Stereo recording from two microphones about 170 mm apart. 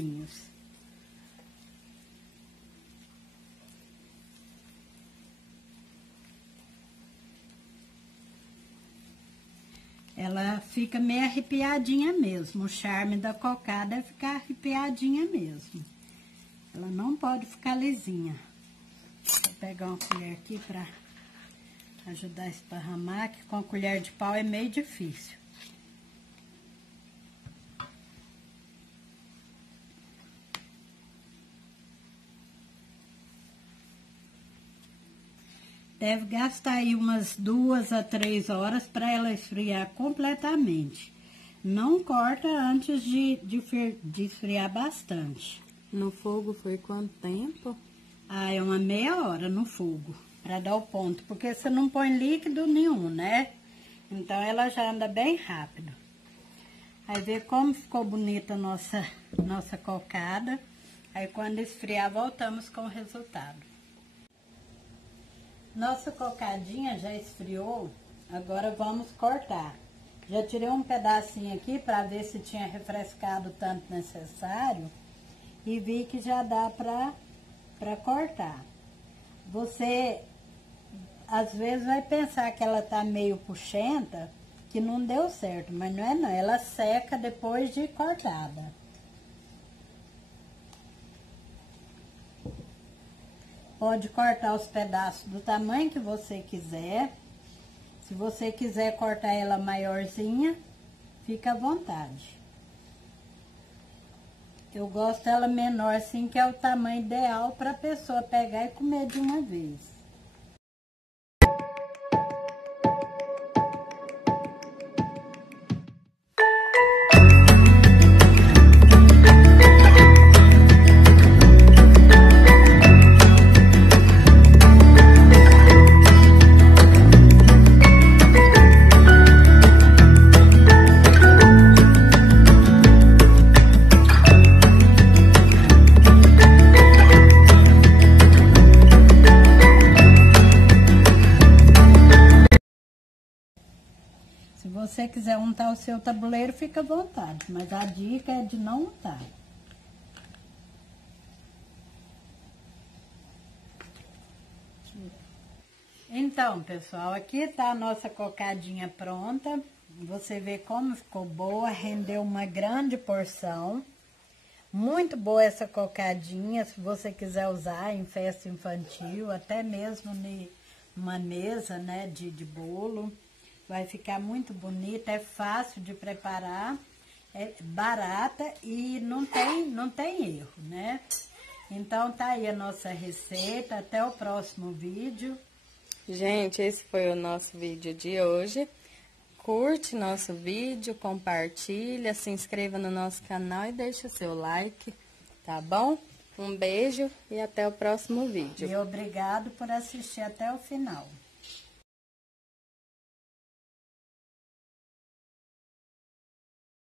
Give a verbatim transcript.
Ela fica meio arrepiadinha mesmo. O charme da cocada é ficar arrepiadinha mesmo. Ela não pode ficar lisinha. Vou pegar uma colher aqui pra ajudar a esparramar, que com a colher de pau é meio difícil. Deve gastar aí umas duas a três horas para ela esfriar completamente. Não corta antes de, de, de esfriar bastante. No fogo foi quanto tempo? Ah, é uma meia hora no fogo, para dar o ponto. Porque você não põe líquido nenhum, né? Então, ela já anda bem rápido. Aí, vê como ficou bonita a nossa, nossa cocada. Aí, quando esfriar, voltamos com o resultado. Nossa cocadinha já esfriou, agora vamos cortar. Já tirei um pedacinho aqui para ver se tinha refrescado o tanto necessário e vi que já dá para para cortar. Você, às vezes, vai pensar que ela tá meio puxenta, que não deu certo, mas não é não, ela seca depois de cortada. Pode cortar os pedaços do tamanho que você quiser. Se você quiser cortar ela maiorzinha, fica à vontade. Eu gosto dela menor assim, que é o tamanho ideal para a pessoa pegar e comer de uma vez. Se você quiser untar o seu tabuleiro, fica à vontade, mas a dica é de não untar. Então, pessoal, aqui tá a nossa cocadinha pronta. Você vê como ficou boa, rendeu uma grande porção. Muito boa essa cocadinha, se você quiser usar em festa infantil, até mesmo numa mesa, né, de, de bolo. Vai ficar muito bonita, é fácil de preparar, é barata e não tem, não tem erro, né? Então, tá aí a nossa receita. Até o próximo vídeo. Gente, esse foi o nosso vídeo de hoje. Curte nosso vídeo, compartilha, se inscreva no nosso canal e deixa seu like, tá bom? Um beijo e até o próximo vídeo. E obrigado por assistir até o final.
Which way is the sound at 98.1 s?
Centre (ahead or behind).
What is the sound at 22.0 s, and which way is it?
Speech, centre (ahead or behind).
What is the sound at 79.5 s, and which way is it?
Speech, 5° left (ahead or behind).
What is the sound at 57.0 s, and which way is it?
Speech, centre (ahead or behind).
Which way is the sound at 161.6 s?
Centre (ahead or behind).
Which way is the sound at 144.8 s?
Centre (ahead or behind).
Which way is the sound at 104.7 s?
Centre (ahead or behind).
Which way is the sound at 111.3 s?
Centre (ahead or behind).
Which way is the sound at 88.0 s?
25° left (ahead or behind).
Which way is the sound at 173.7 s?
Centre (ahead or behind).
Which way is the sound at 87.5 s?
15° left (ahead or behind).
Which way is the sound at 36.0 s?
5° left (ahead or behind).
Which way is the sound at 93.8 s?
10° left (ahead or behind).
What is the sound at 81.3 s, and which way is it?
A woman's voice, 5° left (ahead or behind).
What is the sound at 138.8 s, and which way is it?
Music, centre (ahead or behind).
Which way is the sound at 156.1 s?
Centre (ahead or behind).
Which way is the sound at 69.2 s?
Centre (ahead or behind).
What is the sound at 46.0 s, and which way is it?
Speech, 10° left (ahead or behind).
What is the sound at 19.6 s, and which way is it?
Speech, centre (ahead or behind).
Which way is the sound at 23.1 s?
Centre (ahead or behind).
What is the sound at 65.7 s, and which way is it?
Speech, centre (ahead or behind).